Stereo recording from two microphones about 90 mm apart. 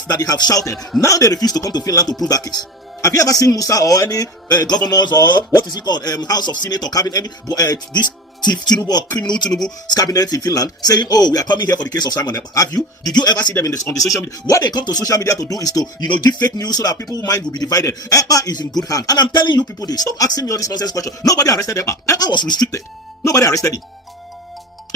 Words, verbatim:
that they have shouted. Now they refuse to come to Finland to prove that case. Have you ever seen Musa or any uh, governors or what is it called, um, House of Senate or cabinet, any uh, this thief Tinubu or criminal Tinubu cabinet in Finland saying, "Oh, we are coming here for the case of Simon Ekpa"? Have you? Did you ever see them in this on the social media? What they come to social media to do is to, you know, give fake news so that people's mind will be divided. Ekpa is in good hands, and I'm telling you people this. Stop asking me all this nonsense question. Nobody arrested Ekpa. Ekpa was restricted. Nobody arrested him.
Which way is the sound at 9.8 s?
45° left (ahead or behind).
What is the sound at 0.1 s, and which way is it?
Speech, 50° left (ahead or behind).